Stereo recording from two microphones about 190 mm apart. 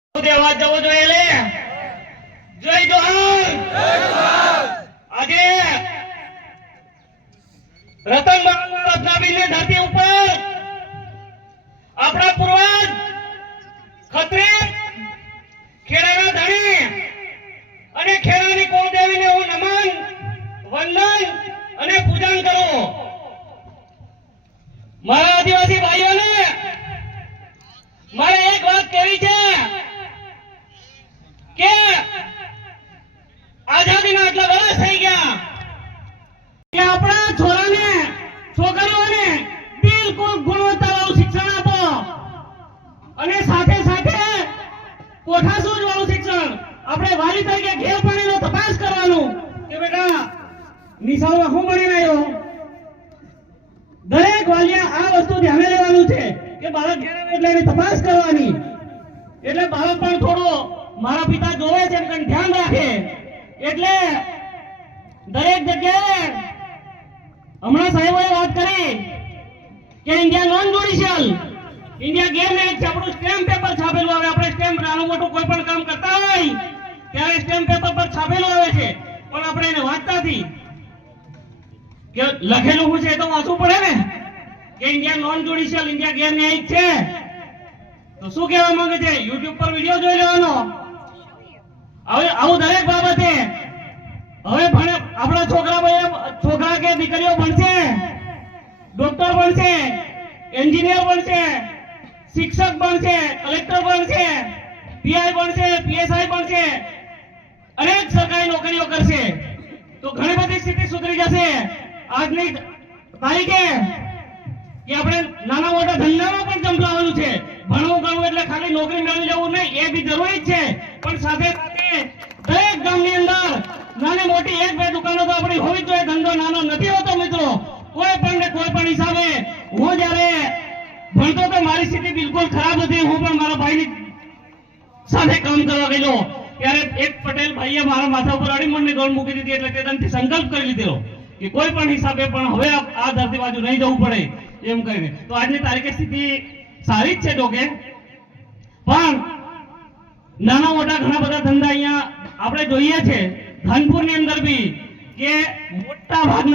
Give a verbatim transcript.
દેવા જવો જોઈએ લે જય જોહાર જય જોહાર આજે રતન રત્નાબીની ધરતી ઉપર આપણા પૂર્વજ ખત્રી ખેડાના ધણી અને ખેડાની કુળદેવીને હું નમન વંદન અને પૂજન કરું મારા આદિવાસી ભાઈઓને મારે એક વાત કહેવી છે કે આઝાદીના આટલા વર્ષ થઈ ગયા કે આપણા છોરાને છોકરીઓને બિલકુલ ગુણવત્તાવાળું શિક્ષણ આપો અને સાથે સાથે કોઠાસૂઝ વાળું શિક્ષણ આપણે વાલી તરીકે ઘેર પાણીનો તપાસ કરવાનું કે બેટા નિશાળમાં શું ભણી રહ્યો દરેક વાલિયા આ વસ્તુ ધ્યાને લેવાનું છે કે બાળક ઘેર આવે એટલે એની તપાસ કરવાની એટલે બાળક પણ થોડો મારા પિતા જોવે છે એમ કંઈ ધ્યાન રાખે એટલે દરેક જગ્યાએ હમણાં સાહેબોએ વાત કરી કે India non judicial India game એક છે આપણું સ્ટેમ્પ પેપર છાપેલું આવે આપણે સ્ટેમ્પ નાનું મોટું કોઈ પણ કામ કરતા હોય ત્યારે સ્ટેમ્પ પેપર પર છાપેલું આવે છે પણ આપણે એને વાંચતા નથી કે લખેલું હું છે તો વાંચવું પડે ને કે ઇન્ડિયા નોન જ્યુડિશિયલ ઇન્ડિયા ગેર ન્યાયિક છે તો શું કહેવા માંગે છે યુટ્યુબ પર વિડિયો જોઈ લેવાનો હવે આવું દરેક બાબતે હવે ભણે આપણા છોકરા છોકરા કે દીકરીઓ ભણશે ડોક્ટર બનશે એન્જિનિયર બનશે શિક્ષક બનશે કલેક્ટર બનશે પીઆઈ બનશે પીએસઆઈ બનશે અનેક સરકારી નોકરીઓ કરશે તો ઘણી બધી સ્થિતિ સુધરી જશે આજની તારીખે કે આપણે નાના મોટા ધંધામાં પણ ચંપલાવાનું છે ભણવું ગણવું એટલે ખાલી નોકરી મેળવી લેવું નહીં એ બી જરૂરી છે પણ સાથે સાથે દરેક ગામની અંદર નાની મોટી એક બે દુકાનો તો આપણી હોવી જોઈએ ધંધો નાનો નથી હોતો મિત્રો કોઈ પણ ને કોઈ પણ હિસાબે હું જ્યારે ભણતો તો મારી સ્થિતિ બિલકુલ ખરાબ હતી હું પણ મારા ભાઈની સાથે કામ કરવા ગયો ત્યારે એક પટેલ ભાઈએ મારા માથા ઉપર અડીમણની દોડ મૂકી દીધી એટલે તેનાથી સંકલ્પ કરી લીધો કે કોઈ પણ હિસાબે પણ હવે આ ધરતી બાજુ નહીં જવું પડે એમ કરીને તો આજની તારીખે સ્થિતિ સારી જ છે જોકે પણ નાના મોટા ઘણા બધા ધંધા અહીંયા આપણે જોઈએ છે ધાનપુરની અંદર બી કે મોટા ભાગના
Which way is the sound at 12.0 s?
45° right (ahead or behind).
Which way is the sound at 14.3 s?
45° right (ahead or behind).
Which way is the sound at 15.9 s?
45° right (ahead or behind).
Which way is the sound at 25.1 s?
30° right (ahead or behind).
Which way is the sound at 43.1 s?
65° left (ahead or behind).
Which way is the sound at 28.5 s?
30° right (ahead or behind).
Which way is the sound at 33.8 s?
30° right (ahead or behind).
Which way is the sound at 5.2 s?
45° right (ahead or behind).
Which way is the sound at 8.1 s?
45° right (ahead or behind).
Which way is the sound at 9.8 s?
45° right (ahead or behind).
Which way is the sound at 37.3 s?
25° left (ahead or behind).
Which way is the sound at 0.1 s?
45° right (ahead or behind).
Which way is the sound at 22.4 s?
40° right (ahead or behind).